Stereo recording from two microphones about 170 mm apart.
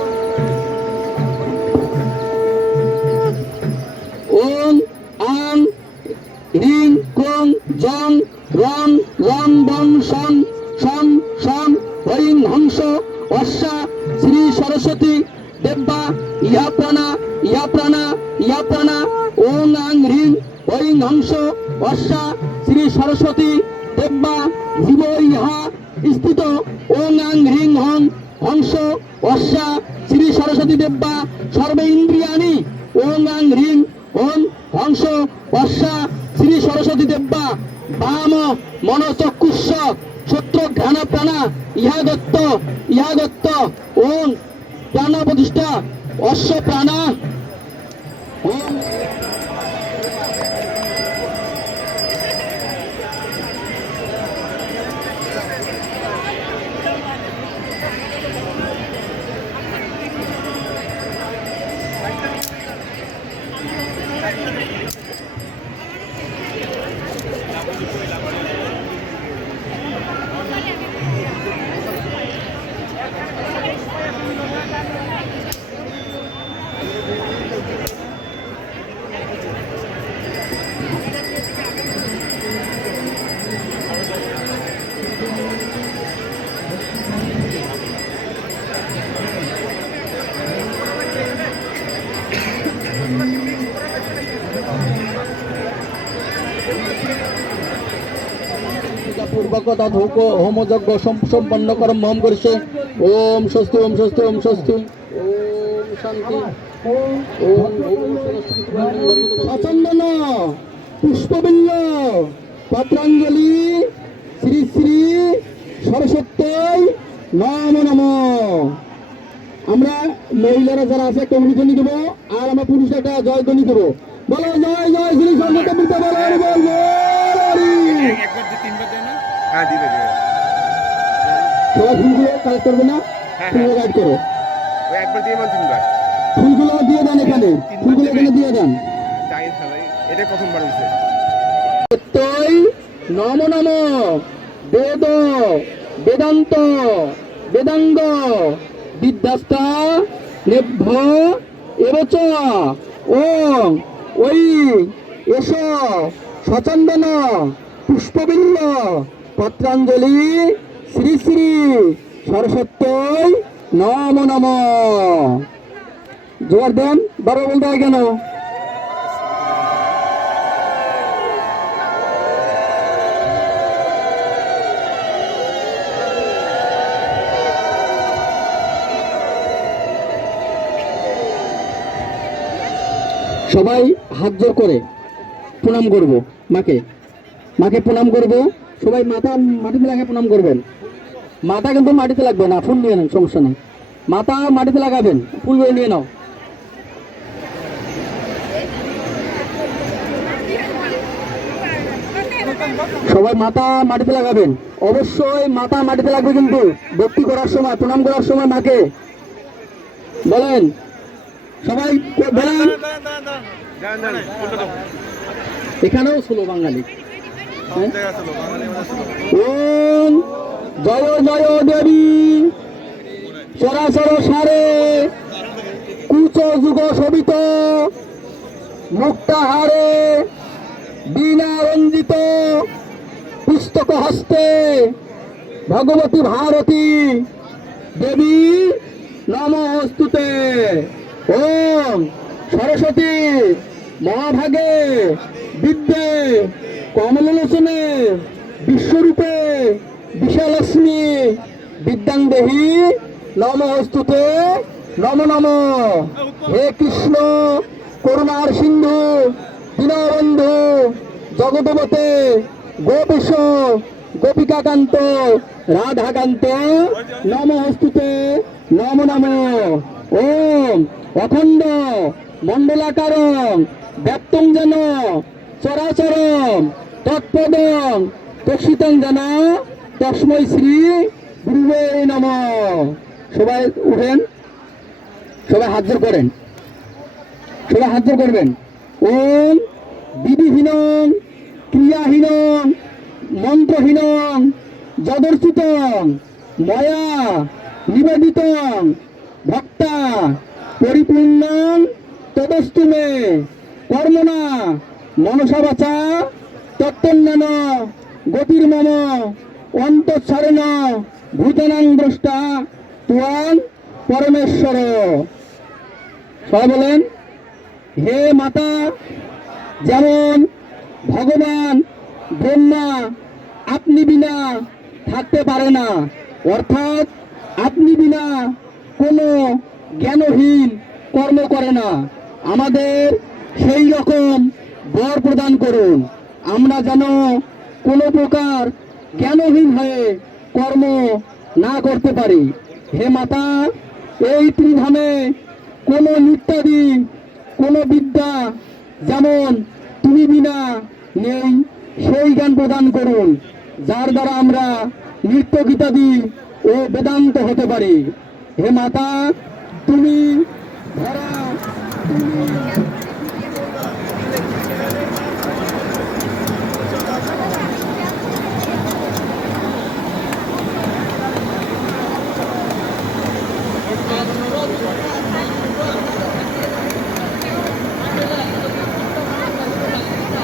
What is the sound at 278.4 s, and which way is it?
A man's voice, 5° right (ahead or behind).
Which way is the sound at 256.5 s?
20° right (ahead or behind).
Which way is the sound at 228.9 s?
20° right (ahead or behind).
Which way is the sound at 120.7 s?
25° left (ahead or behind).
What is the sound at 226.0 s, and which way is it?
A man's voice, 10° right (ahead or behind).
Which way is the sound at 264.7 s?
15° right (ahead or behind).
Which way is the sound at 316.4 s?
Centre (ahead or behind).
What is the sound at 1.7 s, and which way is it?
Music, 5° left (ahead or behind).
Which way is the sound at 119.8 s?
55° left (ahead or behind).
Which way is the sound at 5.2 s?
Centre (ahead or behind).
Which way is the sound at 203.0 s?
15° right (ahead or behind).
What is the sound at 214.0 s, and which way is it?
Speech, 10° left (ahead or behind).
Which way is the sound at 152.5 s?
Centre (ahead or behind).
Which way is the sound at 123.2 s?
30° left (ahead or behind).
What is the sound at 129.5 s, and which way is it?
Speech, 10° left (ahead or behind).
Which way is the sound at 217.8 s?
20° left (ahead or behind).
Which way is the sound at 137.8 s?
85° left.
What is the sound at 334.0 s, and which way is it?
A man's voice, 10° left (ahead or behind).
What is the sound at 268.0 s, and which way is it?
Speech, 30° left (ahead or behind).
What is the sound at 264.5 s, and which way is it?
A man's voice, 5° left (ahead or behind).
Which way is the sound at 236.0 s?
10° right (ahead or behind).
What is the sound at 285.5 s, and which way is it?
Speech, 5° left (ahead or behind).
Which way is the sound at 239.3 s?
10° left (ahead or behind).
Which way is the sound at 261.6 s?
15° right (ahead or behind).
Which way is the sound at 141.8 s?
5° left (ahead or behind).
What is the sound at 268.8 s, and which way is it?
A man's voice, 15° left (ahead or behind).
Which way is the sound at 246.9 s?
10° left (ahead or behind).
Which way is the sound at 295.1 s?
Centre (ahead or behind).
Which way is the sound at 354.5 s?
5° left (ahead or behind).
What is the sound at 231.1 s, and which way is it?
A man's voice, 15° right (ahead or behind).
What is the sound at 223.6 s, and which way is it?
Speech, centre (ahead or behind).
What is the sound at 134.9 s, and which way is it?
A man's voice, 25° left (ahead or behind).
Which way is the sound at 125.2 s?
75° left (ahead or behind).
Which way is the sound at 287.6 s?
5° left (ahead or behind).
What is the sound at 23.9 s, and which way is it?
A man's voice, 10° left (ahead or behind).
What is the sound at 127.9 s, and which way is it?
Speech, 70° left (ahead or behind).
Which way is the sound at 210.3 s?
Centre (ahead or behind).